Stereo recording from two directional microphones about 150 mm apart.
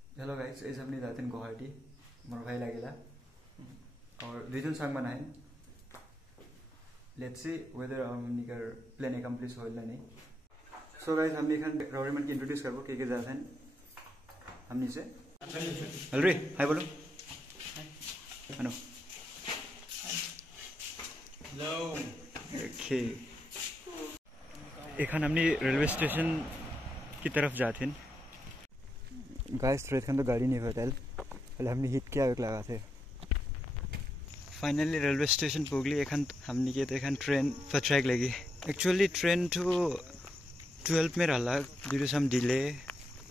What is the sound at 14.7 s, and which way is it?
A man's voice, 20° right (ahead or behind).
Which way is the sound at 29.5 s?
20° right (ahead or behind).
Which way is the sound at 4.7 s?
10° right (ahead or behind).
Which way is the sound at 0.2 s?
5° right (ahead or behind).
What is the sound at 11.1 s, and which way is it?
A man's voice, 20° right (ahead or behind).